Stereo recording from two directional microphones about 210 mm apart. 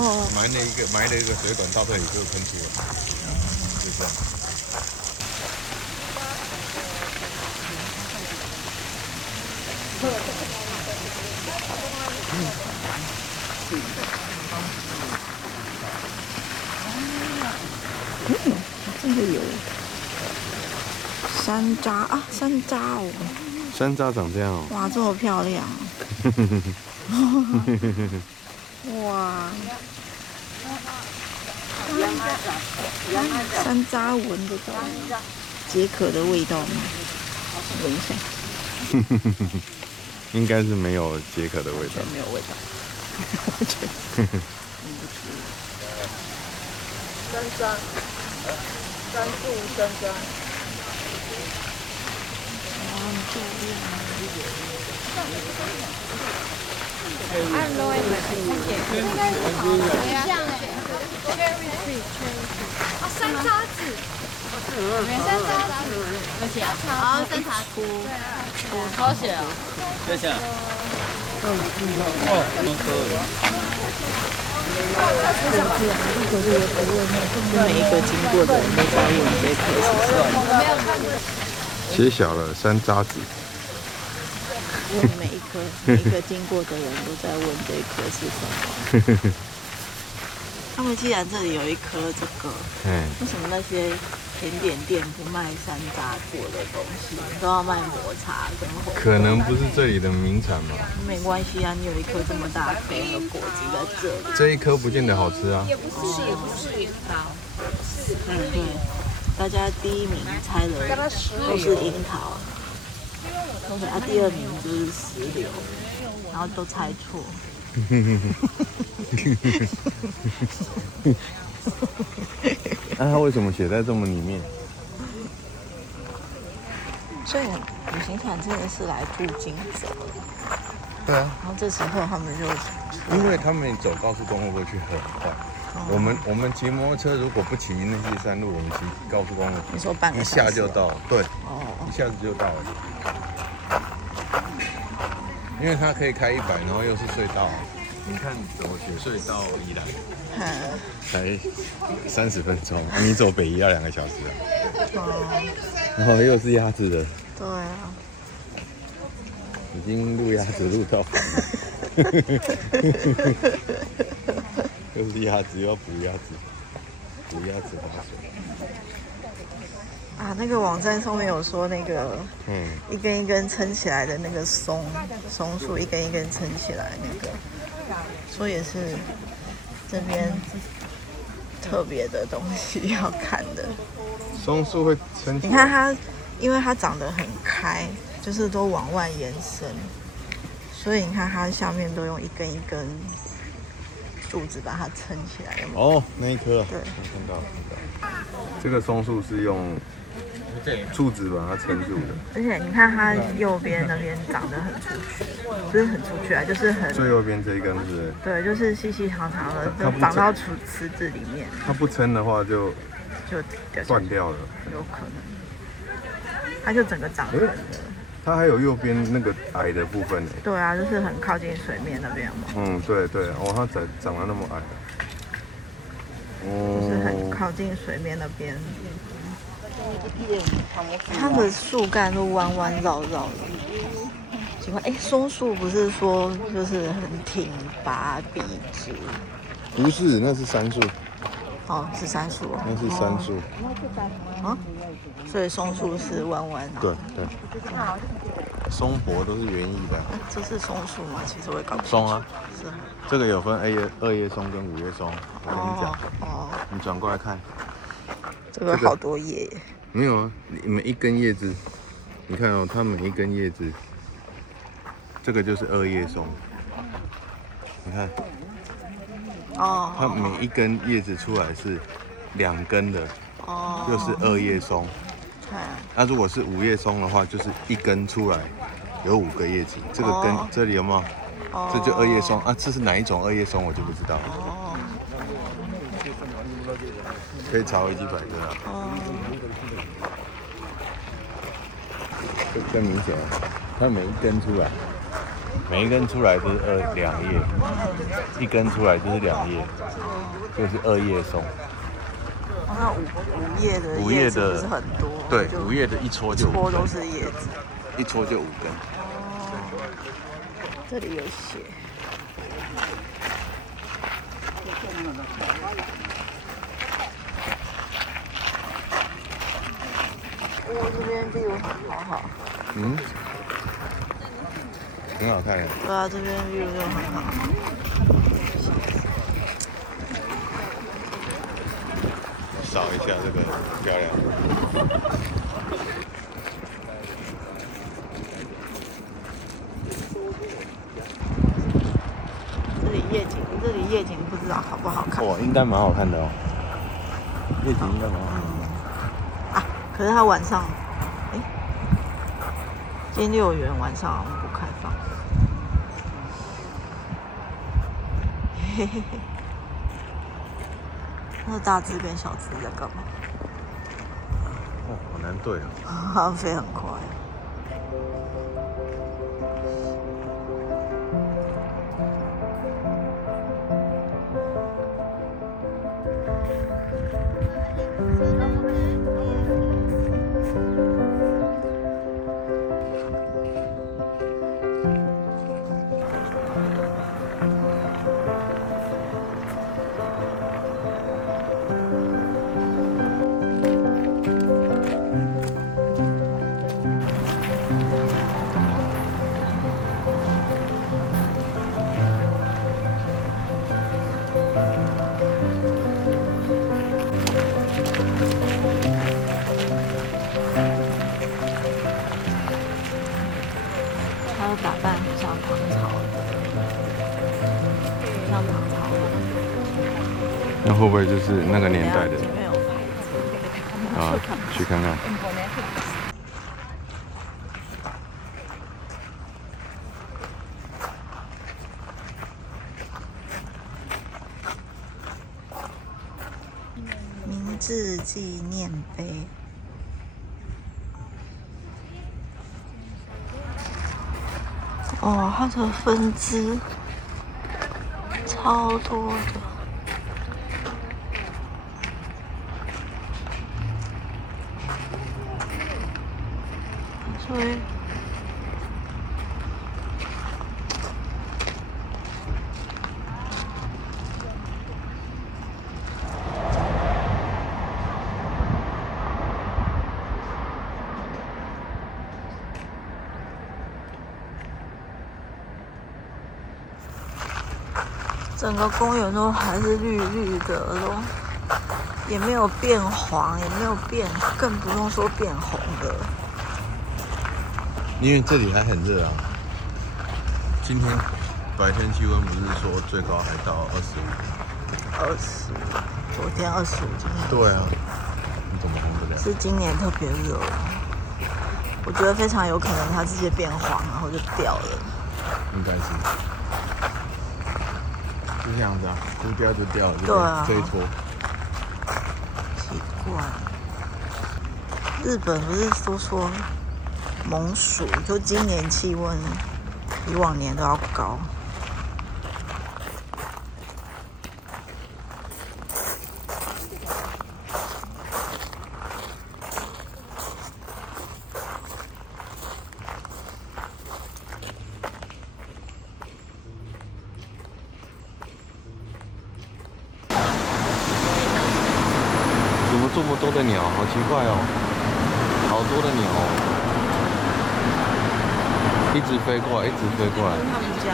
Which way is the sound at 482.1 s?
5° right (ahead or behind).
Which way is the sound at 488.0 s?
55° right (ahead or behind).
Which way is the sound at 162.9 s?
15° right (ahead or behind).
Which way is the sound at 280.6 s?
50° right (ahead or behind).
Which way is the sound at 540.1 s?
Centre (ahead or behind).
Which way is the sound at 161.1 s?
15° right (ahead or behind).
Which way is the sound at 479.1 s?
5° right (ahead or behind).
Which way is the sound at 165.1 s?
40° left (ahead or behind).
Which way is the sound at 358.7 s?
Centre (ahead or behind).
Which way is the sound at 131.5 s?
20° right (ahead or behind).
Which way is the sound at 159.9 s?
40° left (ahead or behind).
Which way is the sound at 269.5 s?
10° right (ahead or behind).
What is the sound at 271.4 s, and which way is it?
Speech, 50° right (ahead or behind).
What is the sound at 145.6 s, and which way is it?
Speech, 50° right (ahead or behind).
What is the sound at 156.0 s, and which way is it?
Speech, 45° left (ahead or behind).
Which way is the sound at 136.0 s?
50° right (ahead or behind).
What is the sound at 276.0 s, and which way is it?
Speech, 55° right (ahead or behind).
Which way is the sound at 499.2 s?
10° right (ahead or behind).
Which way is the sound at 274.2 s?
50° right (ahead or behind).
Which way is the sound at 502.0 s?
15° right (ahead or behind).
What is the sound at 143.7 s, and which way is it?
Walk, centre (ahead or behind).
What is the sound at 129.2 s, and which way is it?
Speech, 10° right (ahead or behind).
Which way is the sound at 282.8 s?
50° right (ahead or behind).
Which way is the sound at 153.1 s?
40° left (ahead or behind).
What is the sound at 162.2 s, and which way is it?
Speech, 40° left (ahead or behind).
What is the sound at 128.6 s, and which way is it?
Speech, 25° right (ahead or behind).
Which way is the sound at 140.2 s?
50° right (ahead or behind).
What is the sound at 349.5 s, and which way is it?
Dog, 5° left (ahead or behind).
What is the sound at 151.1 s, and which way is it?
Speech, 45° left (ahead or behind).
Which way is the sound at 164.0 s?
15° right (ahead or behind).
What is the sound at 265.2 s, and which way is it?
Speech, 55° right (ahead or behind).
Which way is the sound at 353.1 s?
5° left (ahead or behind).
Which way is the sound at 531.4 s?
Centre (ahead or behind).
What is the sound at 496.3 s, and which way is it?
Speech, 15° right (ahead or behind).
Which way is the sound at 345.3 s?
15° left (ahead or behind).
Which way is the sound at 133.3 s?
50° right (ahead or behind).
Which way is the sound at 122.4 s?
Centre (ahead or behind).